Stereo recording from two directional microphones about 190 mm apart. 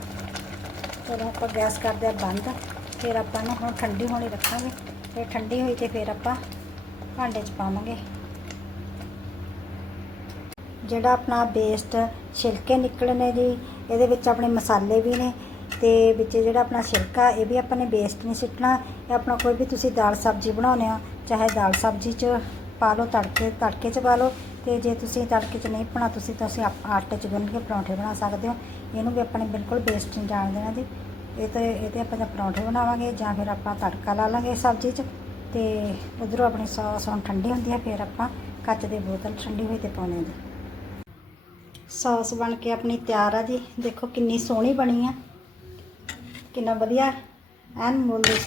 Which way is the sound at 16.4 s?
10° left (ahead or behind).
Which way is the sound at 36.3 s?
10° left (ahead or behind).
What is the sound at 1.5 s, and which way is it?
A woman's voice, 10° left (ahead or behind).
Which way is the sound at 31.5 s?
10° left (ahead or behind).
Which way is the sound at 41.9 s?
Centre (ahead or behind).